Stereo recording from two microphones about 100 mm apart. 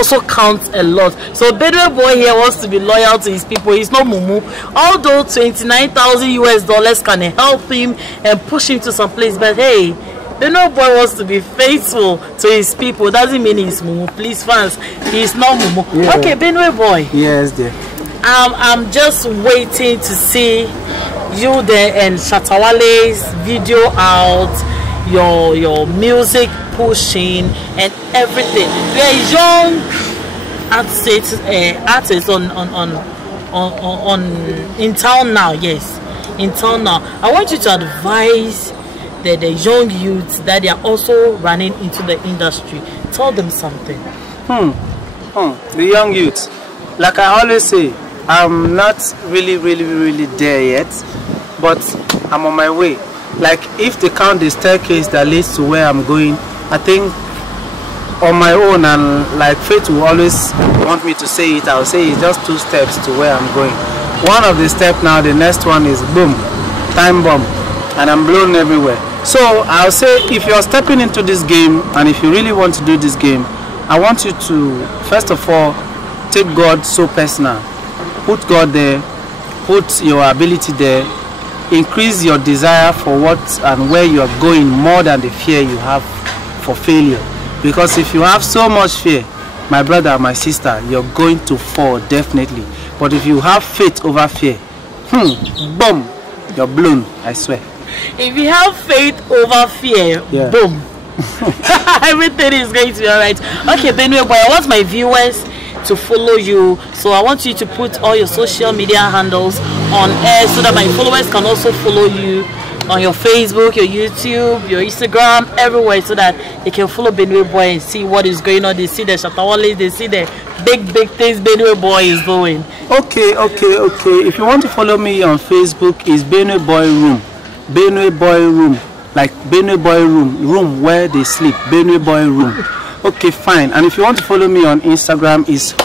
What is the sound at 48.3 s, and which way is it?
Speech, 5° right (ahead or behind).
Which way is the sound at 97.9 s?
30° right (ahead or behind).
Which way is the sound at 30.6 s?
Centre (ahead or behind).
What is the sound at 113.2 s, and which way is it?
Speech, centre (ahead or behind).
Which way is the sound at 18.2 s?
Centre (ahead or behind).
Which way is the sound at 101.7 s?
5° left (ahead or behind).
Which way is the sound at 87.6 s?
Centre (ahead or behind).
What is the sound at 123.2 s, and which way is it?
A man's voice, 25° left (ahead or behind).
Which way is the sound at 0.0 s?
5° left (ahead or behind).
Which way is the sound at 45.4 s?
15° left (ahead or behind).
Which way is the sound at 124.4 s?
5° left (ahead or behind).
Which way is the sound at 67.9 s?
Centre (ahead or behind).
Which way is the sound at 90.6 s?
Centre (ahead or behind).